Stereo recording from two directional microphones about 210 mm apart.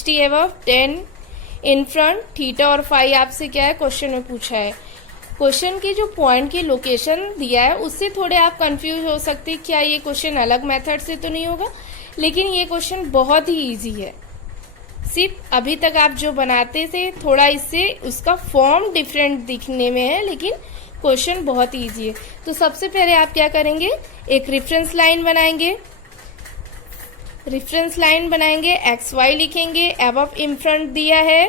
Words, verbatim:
Sixty एवं ten in front, theta और phi आपसे क्या है क्वेश्चन में पूछा है। क्वेश्चन की जो पॉइंट की लोकेशन दिया है उससे थोड़े आप कंफ्यूज हो सकते हैं, क्या ये क्वेश्चन अलग मेथड से तो नहीं होगा, लेकिन ये क्वेश्चन बहुत ही इजी है। सिर्फ अभी तक आप जो बनाते थे थोड़ा इससे उसका फॉर्म डिफरेंट दिखने में है, लेकिन क्वेश्चन बहुत इजी है। तो सबसे पहले आप क्या करेंगे, एक रेफरेंस लाइन बनाएंगे, रेफरेंस लाइन बनाएंगे, एक्स वाई लिखेंगे, अबव इन फ्रंट दिया है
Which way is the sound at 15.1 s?
40° left (ahead or behind).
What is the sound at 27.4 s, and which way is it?
A woman's voice, 35° left (ahead or behind).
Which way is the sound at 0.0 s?
35° left (ahead or behind).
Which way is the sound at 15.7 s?
35° left (ahead or behind).